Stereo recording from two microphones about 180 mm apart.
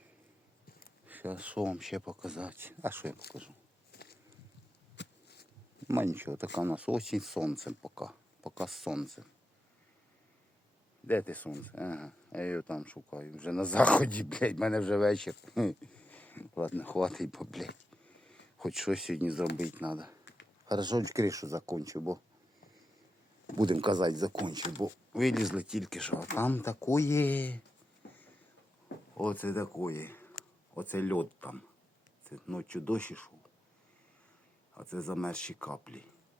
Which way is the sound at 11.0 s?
10° left (ahead or behind).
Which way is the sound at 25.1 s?
Centre (ahead or behind).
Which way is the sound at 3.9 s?
60° left (ahead or behind).